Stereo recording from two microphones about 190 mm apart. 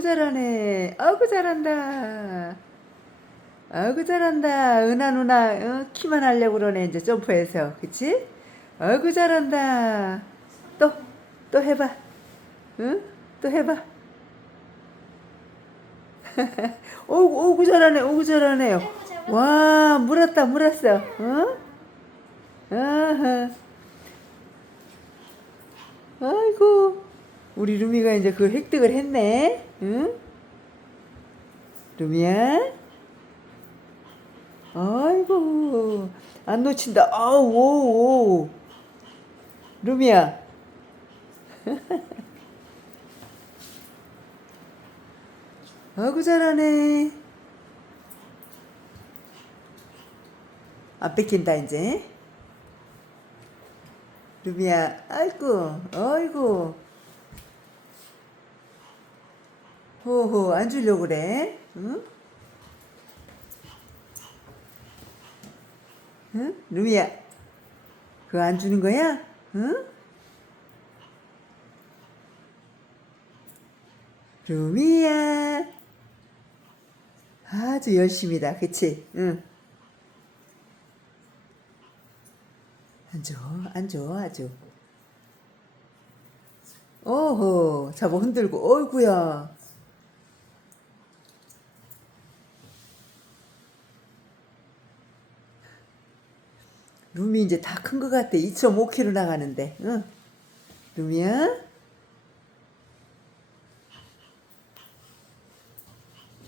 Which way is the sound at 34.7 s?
10° left (ahead or behind).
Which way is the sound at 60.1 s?
15° left (ahead or behind).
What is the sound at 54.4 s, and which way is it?
A woman's voice, 15° left (ahead or behind).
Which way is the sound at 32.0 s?
10° left (ahead or behind).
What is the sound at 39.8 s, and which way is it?
Speech, 5° left (ahead or behind).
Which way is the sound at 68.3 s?
10° left (ahead or behind).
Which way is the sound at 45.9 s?
15° left (ahead or behind).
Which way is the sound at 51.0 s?
15° left (ahead or behind).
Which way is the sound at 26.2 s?
5° left (ahead or behind).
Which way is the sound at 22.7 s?
10° left (ahead or behind).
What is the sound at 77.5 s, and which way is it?
Speech, 15° left (ahead or behind).